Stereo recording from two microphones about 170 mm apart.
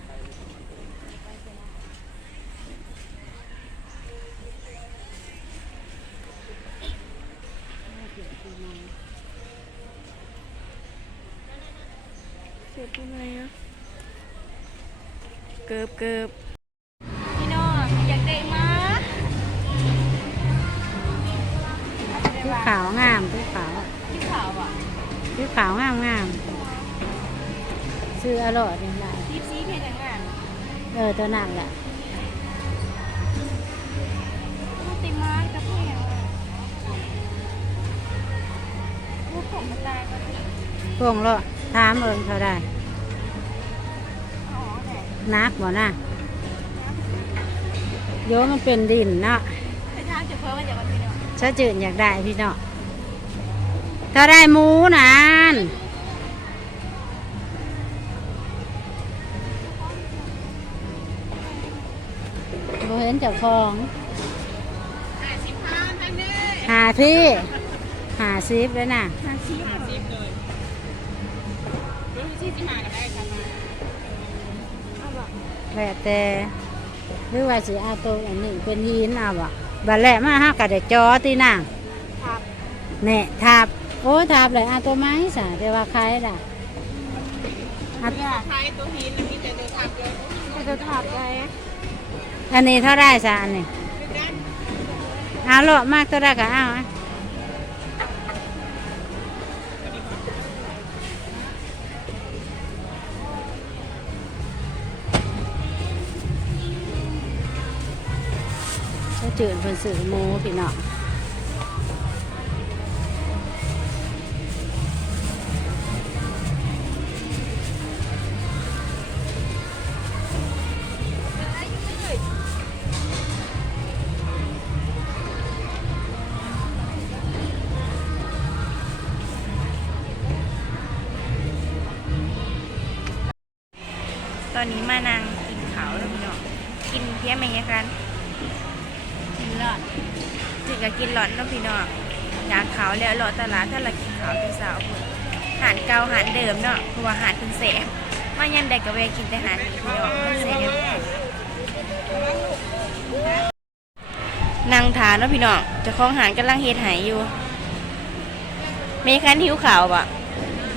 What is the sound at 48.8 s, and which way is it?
Speech, 15° left (ahead or behind).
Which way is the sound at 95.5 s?
Centre (ahead or behind).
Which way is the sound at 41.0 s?
5° left (ahead or behind).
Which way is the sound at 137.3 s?
10° left (ahead or behind).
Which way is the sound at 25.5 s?
5° left (ahead or behind).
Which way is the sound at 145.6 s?
15° left (ahead or behind).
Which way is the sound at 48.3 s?
35° left (ahead or behind).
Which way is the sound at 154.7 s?
5° right (ahead or behind).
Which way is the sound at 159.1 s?
5° left (ahead or behind).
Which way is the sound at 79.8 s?
5° left (ahead or behind).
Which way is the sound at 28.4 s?
20° left (ahead or behind).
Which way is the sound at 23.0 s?
15° left (ahead or behind).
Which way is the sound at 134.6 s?
10° left (ahead or behind).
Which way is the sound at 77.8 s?
30° left (ahead or behind).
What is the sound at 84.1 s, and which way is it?
Speech, 30° left (ahead or behind).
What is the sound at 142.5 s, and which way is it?
Speech, 10° left (ahead or behind).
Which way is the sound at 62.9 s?
25° left (ahead or behind).